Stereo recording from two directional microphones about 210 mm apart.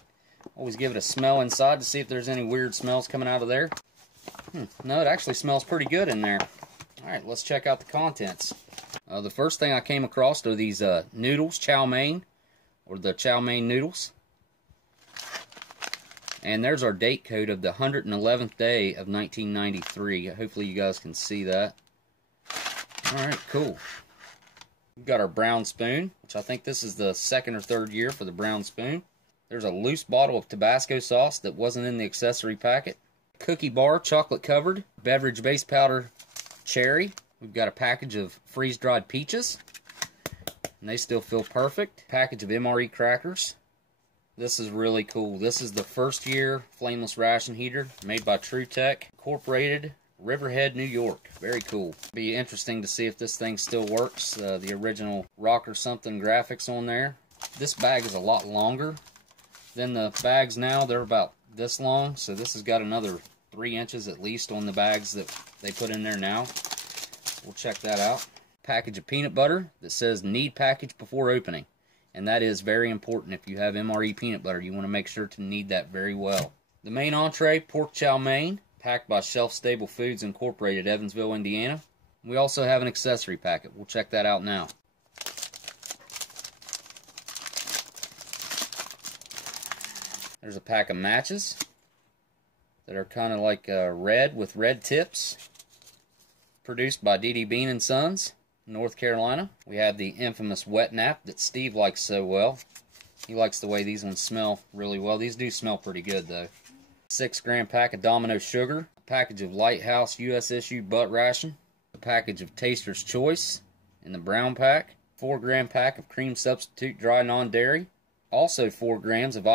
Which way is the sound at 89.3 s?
10° right (ahead or behind).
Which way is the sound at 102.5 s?
10° right (ahead or behind).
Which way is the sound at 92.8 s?
45° right (ahead or behind).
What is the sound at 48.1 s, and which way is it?
Speech, 45° right (ahead or behind).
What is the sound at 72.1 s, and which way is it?
Speech, 45° right (ahead or behind).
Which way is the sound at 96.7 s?
45° right (ahead or behind).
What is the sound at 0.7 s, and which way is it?
Speech, 45° right (ahead or behind).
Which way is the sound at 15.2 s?
15° right (ahead or behind).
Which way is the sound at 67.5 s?
45° right (ahead or behind).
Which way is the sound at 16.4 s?
45° right (ahead or behind).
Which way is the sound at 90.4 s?
45° right (ahead or behind).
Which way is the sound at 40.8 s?
45° right (ahead or behind).